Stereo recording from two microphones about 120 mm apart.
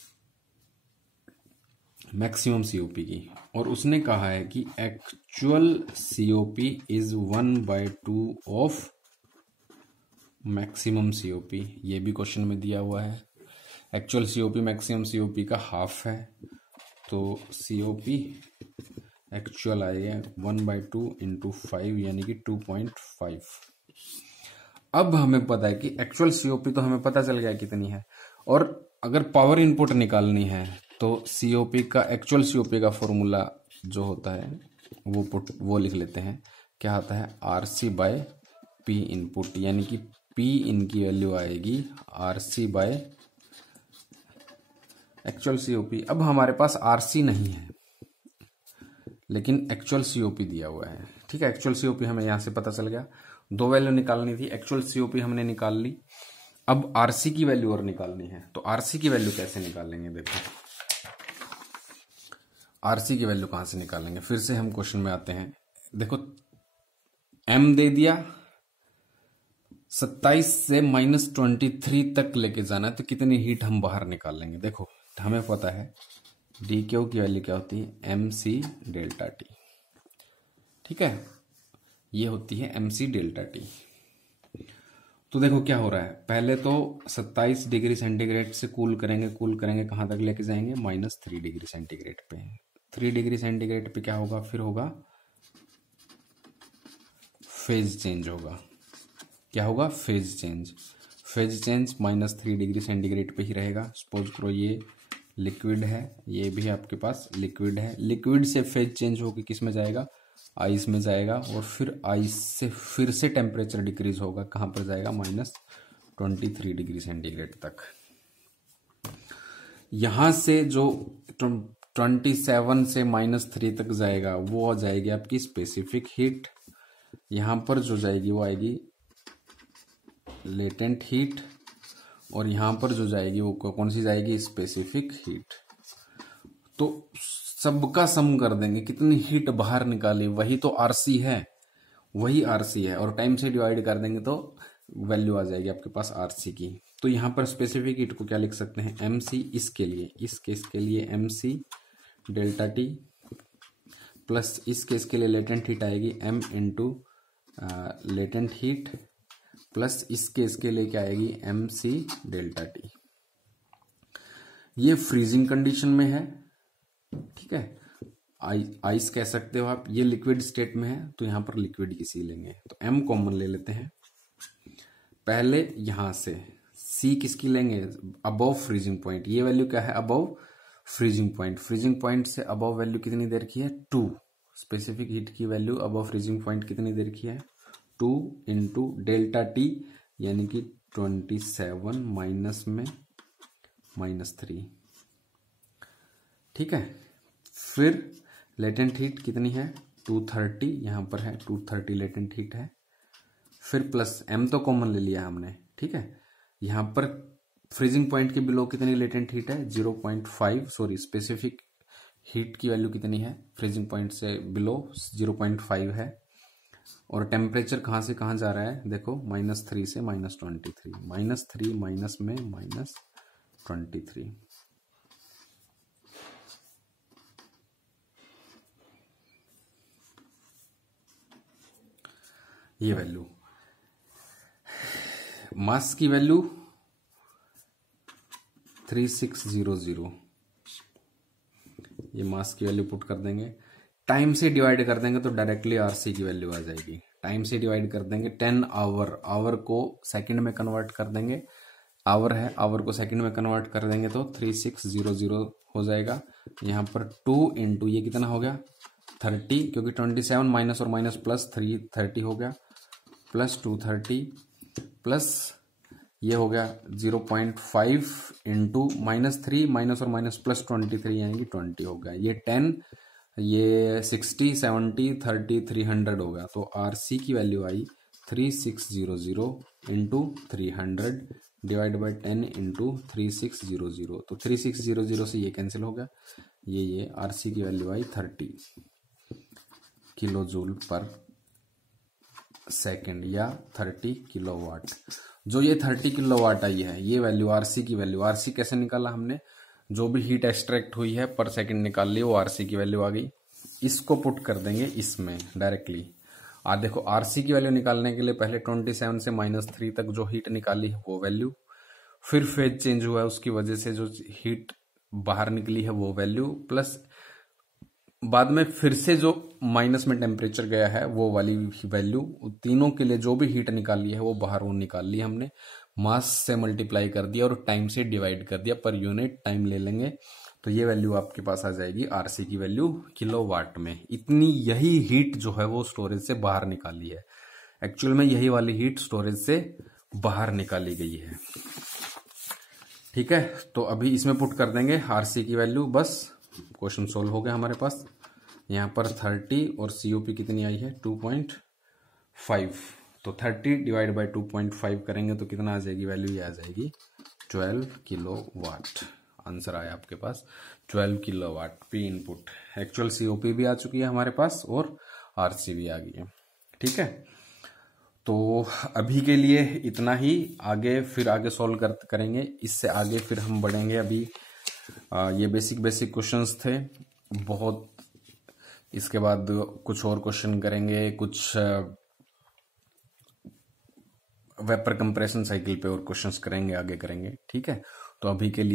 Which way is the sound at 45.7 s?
20° right (ahead or behind).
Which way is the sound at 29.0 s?
50° right (ahead or behind).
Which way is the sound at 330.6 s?
25° right (ahead or behind).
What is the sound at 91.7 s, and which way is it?
Speech, 65° right (ahead or behind).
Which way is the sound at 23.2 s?
60° right (ahead or behind).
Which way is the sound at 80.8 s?
45° right (ahead or behind).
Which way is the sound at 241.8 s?
45° right (ahead or behind).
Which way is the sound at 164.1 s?
30° right (ahead or behind).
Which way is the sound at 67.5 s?
50° right (ahead or behind).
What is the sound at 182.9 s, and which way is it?
Speech, 25° right (ahead or behind).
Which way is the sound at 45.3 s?
30° right (ahead or behind).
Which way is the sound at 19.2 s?
70° right (ahead or behind).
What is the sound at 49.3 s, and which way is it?
Speech, 40° right (ahead or behind).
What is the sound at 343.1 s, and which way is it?
Speech, 20° right (ahead or behind).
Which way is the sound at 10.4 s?
65° right (ahead or behind).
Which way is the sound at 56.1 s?
25° left (ahead or behind).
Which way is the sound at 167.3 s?
35° right (ahead or behind).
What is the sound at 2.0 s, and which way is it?
Speech, 65° right (ahead or behind).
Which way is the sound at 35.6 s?
50° right (ahead or behind).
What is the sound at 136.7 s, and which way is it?
Speech, 45° right (ahead or behind).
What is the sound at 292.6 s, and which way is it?
Speech, 30° right (ahead or behind).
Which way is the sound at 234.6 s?
30° right (ahead or behind).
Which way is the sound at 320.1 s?
35° right (ahead or behind).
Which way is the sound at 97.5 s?
60° right (ahead or behind).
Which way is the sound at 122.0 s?
35° right (ahead or behind).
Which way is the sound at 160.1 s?
30° right (ahead or behind).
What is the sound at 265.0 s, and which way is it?
Speech, 35° right (ahead or behind).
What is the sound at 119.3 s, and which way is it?
Speech, 35° right (ahead or behind).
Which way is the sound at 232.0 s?
30° right (ahead or behind).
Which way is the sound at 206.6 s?
35° right (ahead or behind).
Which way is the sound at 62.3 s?
30° right (ahead or behind).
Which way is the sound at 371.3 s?
15° right (ahead or behind).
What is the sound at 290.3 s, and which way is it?
Speech, 35° right (ahead or behind).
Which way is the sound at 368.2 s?
35° right (ahead or behind).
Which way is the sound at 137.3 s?
35° right (ahead or behind).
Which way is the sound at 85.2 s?
75° right (ahead or behind).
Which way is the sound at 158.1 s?
40° right (ahead or behind).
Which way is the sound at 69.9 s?
60° right (ahead or behind).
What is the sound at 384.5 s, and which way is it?
Speech, 25° right (ahead or behind).